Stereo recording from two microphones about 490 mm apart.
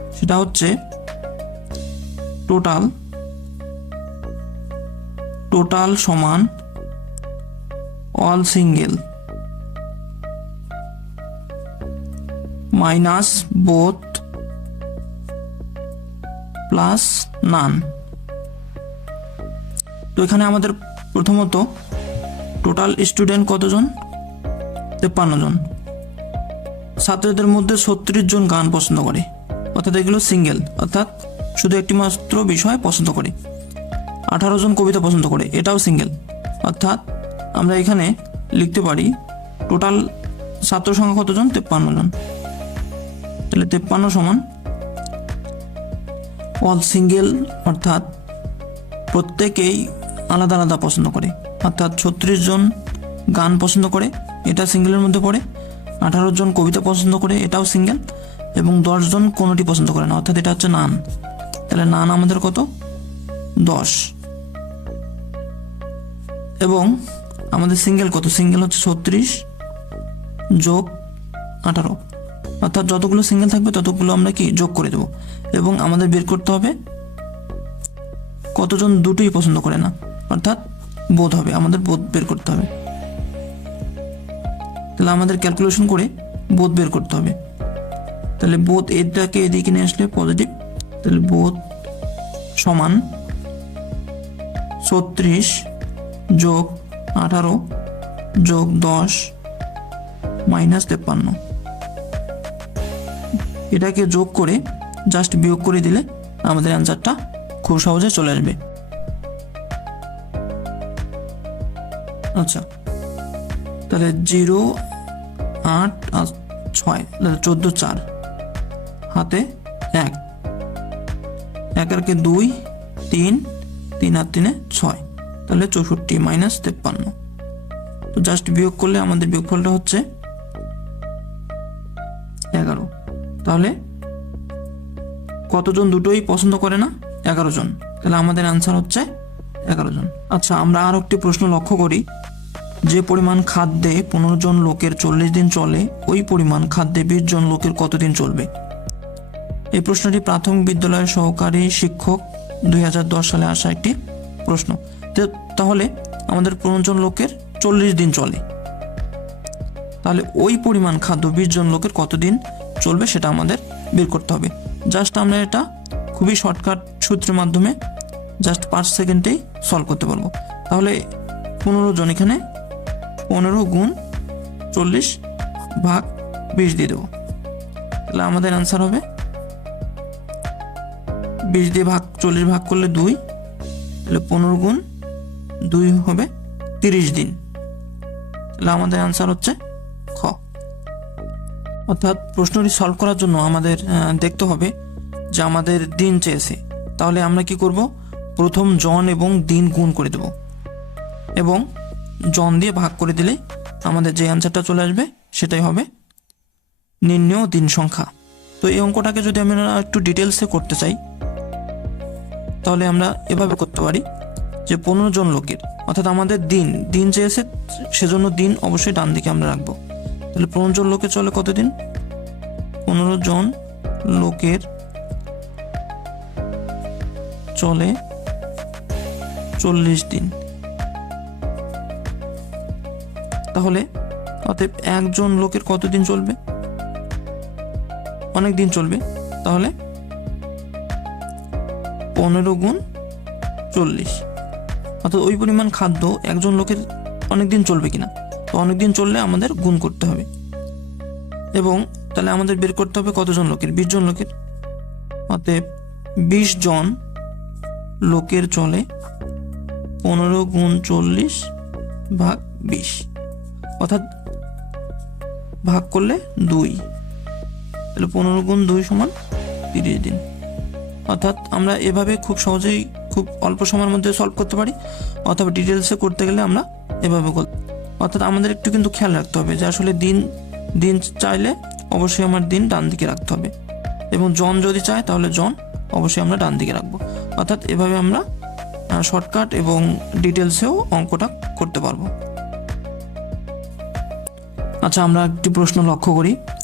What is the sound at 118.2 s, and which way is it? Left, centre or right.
Music, centre.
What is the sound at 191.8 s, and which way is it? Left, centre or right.
Speech, centre.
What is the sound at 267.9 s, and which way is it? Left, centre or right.
Speech, centre.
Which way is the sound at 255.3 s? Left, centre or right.
Left.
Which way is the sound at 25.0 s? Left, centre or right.
Left.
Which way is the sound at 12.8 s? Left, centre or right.
Left.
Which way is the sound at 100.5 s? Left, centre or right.
Left.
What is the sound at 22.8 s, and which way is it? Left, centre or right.
Speech, left.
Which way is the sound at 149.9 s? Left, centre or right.
Left.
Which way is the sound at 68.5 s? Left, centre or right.
Left.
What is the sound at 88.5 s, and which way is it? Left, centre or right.
Speech, left.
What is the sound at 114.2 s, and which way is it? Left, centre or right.
Speech, left.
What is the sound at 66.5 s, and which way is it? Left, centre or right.
Speech, left.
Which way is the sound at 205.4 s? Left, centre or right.
Left.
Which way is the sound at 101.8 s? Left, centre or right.
Centre.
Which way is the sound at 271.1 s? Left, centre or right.
Centre.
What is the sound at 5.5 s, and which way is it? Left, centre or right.
Speech, left.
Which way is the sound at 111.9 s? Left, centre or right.
Centre.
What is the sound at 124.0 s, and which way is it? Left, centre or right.
Speech, left.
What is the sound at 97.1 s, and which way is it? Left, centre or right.
Speech, left.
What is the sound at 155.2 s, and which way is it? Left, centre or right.
Speech, left.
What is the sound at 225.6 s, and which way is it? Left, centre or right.
Music, centre.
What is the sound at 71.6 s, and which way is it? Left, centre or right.
Speech, left.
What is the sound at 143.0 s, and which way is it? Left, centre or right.
Speech, left.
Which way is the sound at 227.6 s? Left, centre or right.
Left.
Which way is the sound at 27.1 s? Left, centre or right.
Left.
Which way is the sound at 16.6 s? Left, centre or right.
Left.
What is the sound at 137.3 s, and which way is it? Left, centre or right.
Speech, left.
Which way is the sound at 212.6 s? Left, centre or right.
Left.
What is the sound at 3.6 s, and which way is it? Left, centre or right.
Music, centre.